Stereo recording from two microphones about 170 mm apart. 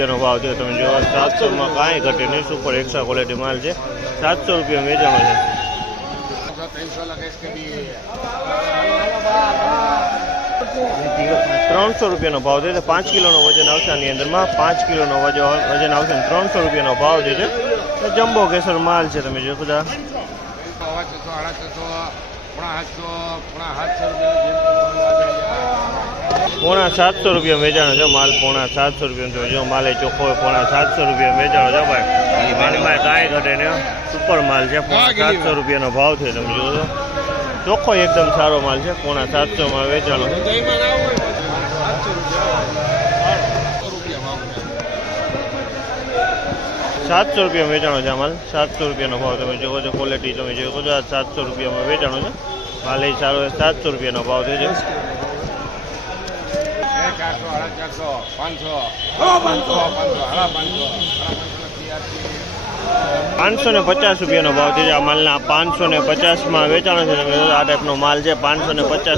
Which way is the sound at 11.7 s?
5° right (ahead or behind).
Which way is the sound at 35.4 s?
15° right (ahead or behind).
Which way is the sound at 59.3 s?
20° right (ahead or behind).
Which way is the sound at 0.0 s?
10° right (ahead or behind).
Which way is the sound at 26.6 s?
5° right (ahead or behind).